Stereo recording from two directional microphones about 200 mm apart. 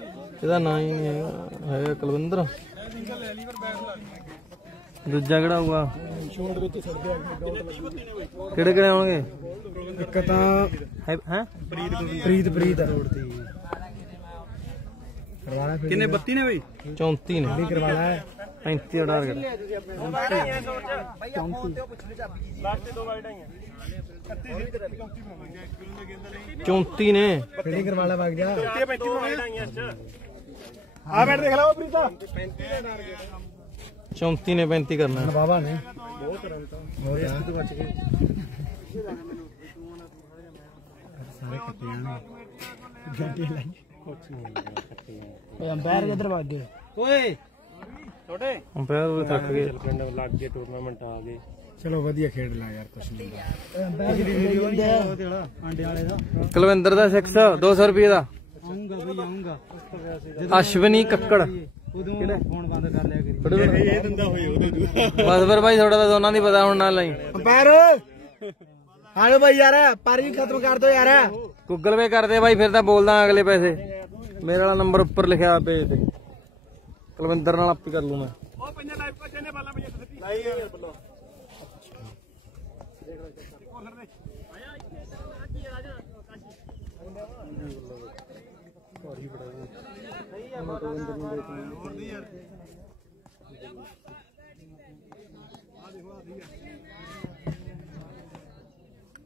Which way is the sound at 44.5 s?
35° left (ahead or behind).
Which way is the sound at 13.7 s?
Centre (ahead or behind).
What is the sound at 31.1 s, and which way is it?
Speech, 5° right (ahead or behind).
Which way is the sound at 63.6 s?
50° right (ahead or behind).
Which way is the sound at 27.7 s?
50° left (ahead or behind).